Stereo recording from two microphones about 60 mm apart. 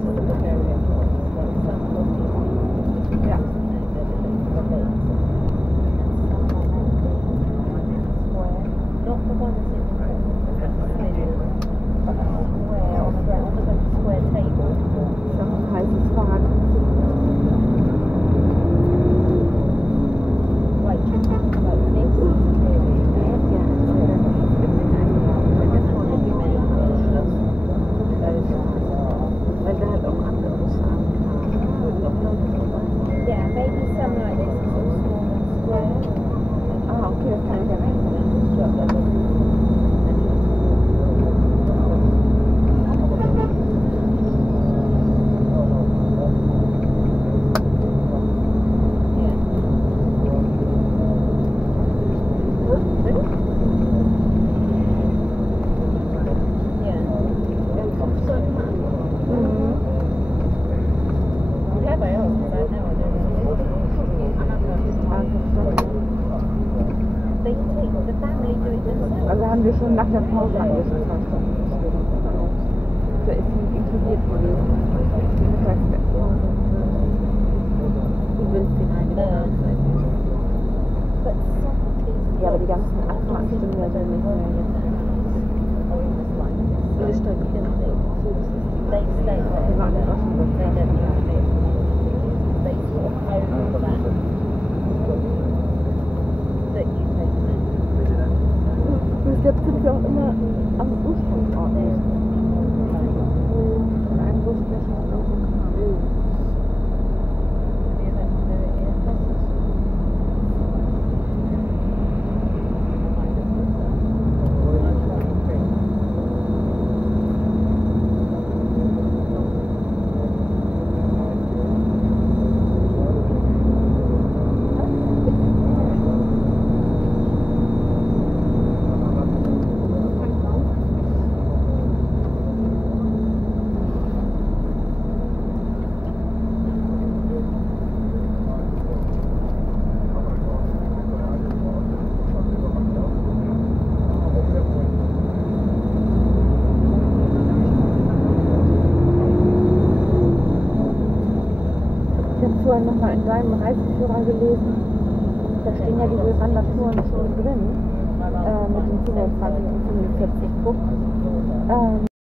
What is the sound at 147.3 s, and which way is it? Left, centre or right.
Vehicle, right.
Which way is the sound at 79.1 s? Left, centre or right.
Right.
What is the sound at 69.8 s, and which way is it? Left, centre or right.
Speech, right.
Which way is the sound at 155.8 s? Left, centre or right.
Right.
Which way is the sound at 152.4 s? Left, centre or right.
Right.